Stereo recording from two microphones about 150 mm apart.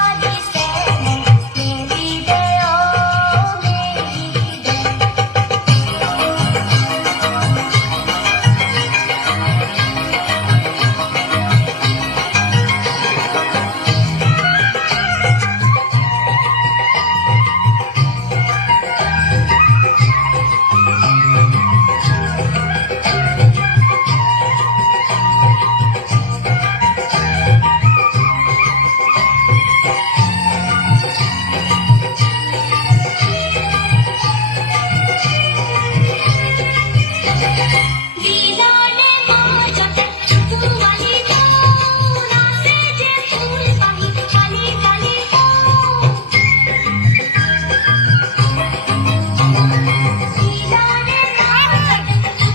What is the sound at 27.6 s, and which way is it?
Music, 55° left (ahead or behind).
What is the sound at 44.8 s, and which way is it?
Music, 40° left (ahead or behind).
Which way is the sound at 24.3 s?
60° left (ahead or behind).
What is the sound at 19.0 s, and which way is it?
Music, 60° left (ahead or behind).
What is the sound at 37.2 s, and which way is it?
Music, 50° left (ahead or behind).